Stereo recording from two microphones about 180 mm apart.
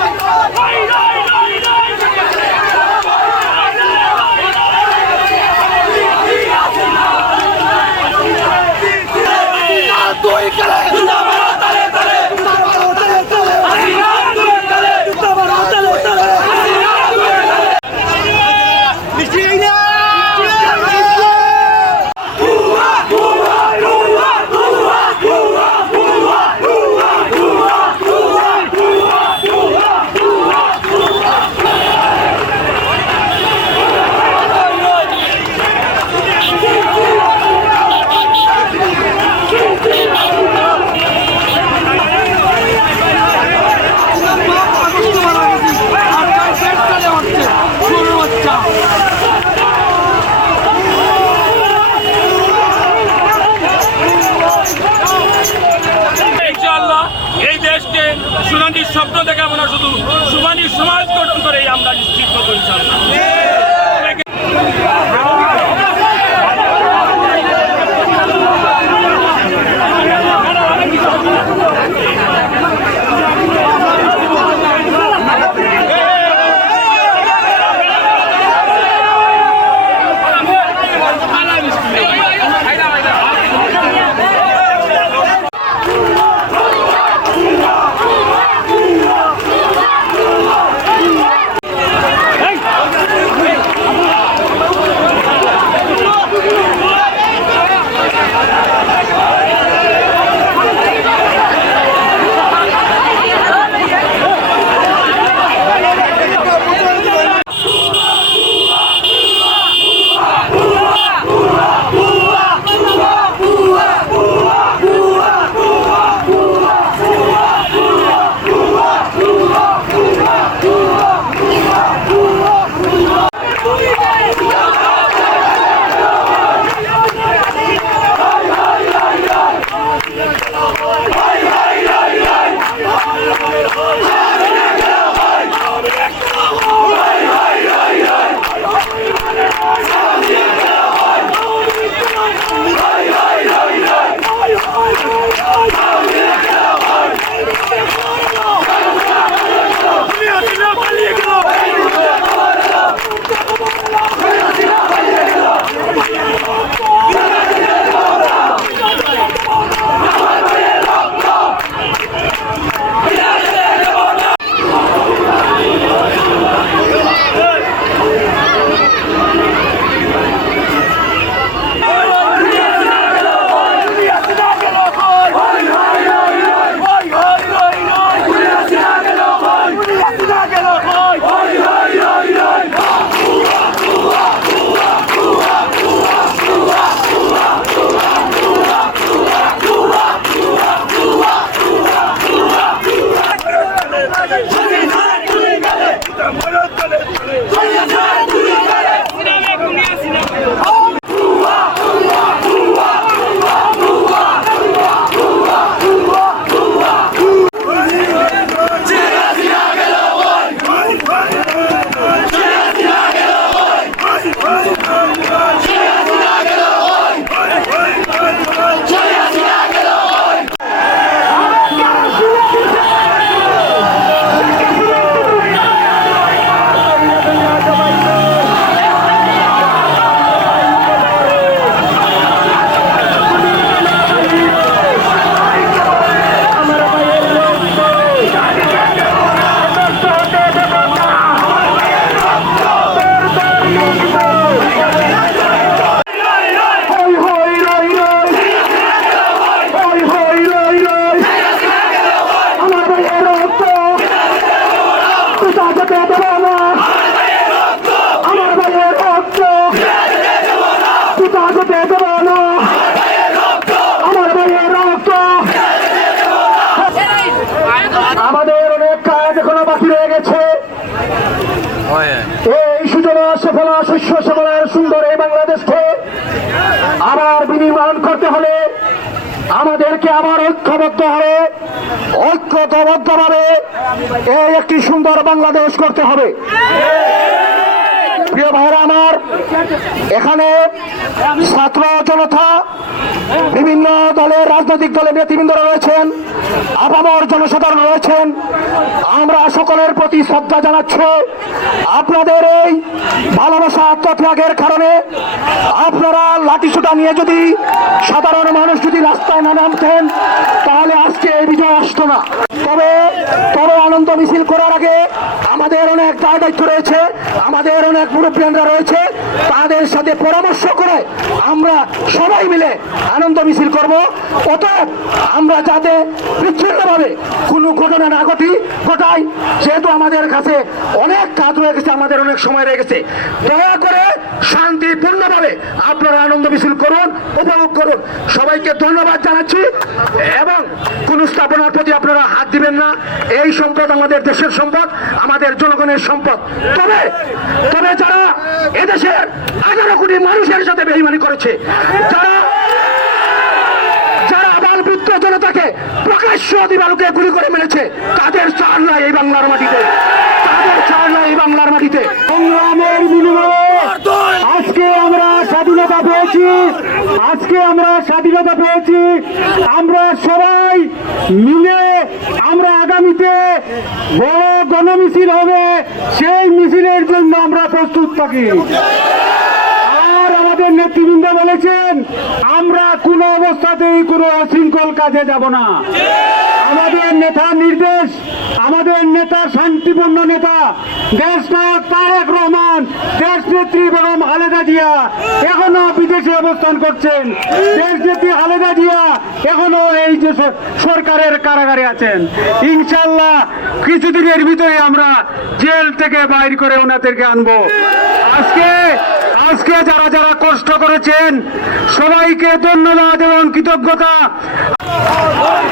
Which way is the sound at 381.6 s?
70° right (ahead or behind).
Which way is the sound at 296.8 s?
35° right (ahead or behind).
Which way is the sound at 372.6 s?
40° right (ahead or behind).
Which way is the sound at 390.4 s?
55° right (ahead or behind).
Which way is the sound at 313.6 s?
35° right (ahead or behind).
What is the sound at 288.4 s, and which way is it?
A man's voice, 35° right (ahead or behind).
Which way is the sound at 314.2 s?
60° right (ahead or behind).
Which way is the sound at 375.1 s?
35° right (ahead or behind).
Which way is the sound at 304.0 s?
60° right (ahead or behind).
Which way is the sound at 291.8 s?
65° right (ahead or behind).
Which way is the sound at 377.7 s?
35° right (ahead or behind).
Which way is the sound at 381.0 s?
40° right (ahead or behind).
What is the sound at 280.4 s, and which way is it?
A man's voice, 40° right (ahead or behind).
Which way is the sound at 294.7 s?
65° right (ahead or behind).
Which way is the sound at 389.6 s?
35° right (ahead or behind).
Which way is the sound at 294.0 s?
35° right (ahead or behind).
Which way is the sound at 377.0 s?
60° right (ahead or behind).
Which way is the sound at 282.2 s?
35° right (ahead or behind).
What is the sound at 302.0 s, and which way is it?
Speech, 35° right (ahead or behind).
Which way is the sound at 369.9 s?
70° right (ahead or behind).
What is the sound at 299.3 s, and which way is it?
A man's voice, 40° right (ahead or behind).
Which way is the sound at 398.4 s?
50° right (ahead or behind).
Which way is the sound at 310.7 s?
40° right (ahead or behind).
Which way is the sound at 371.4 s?
65° right (ahead or behind).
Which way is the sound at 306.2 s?
45° right (ahead or behind).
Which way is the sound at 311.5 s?
35° right (ahead or behind).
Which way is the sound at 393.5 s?
40° right (ahead or behind).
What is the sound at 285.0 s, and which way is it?
A man's voice, 35° right (ahead or behind).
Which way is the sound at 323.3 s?
60° right (ahead or behind).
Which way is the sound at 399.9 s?
70° right (ahead or behind).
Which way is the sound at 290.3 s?
65° right (ahead or behind).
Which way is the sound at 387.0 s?
75° right (ahead or behind).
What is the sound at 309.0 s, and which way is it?
Speech, 40° right (ahead or behind).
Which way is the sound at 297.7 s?
60° right (ahead or behind).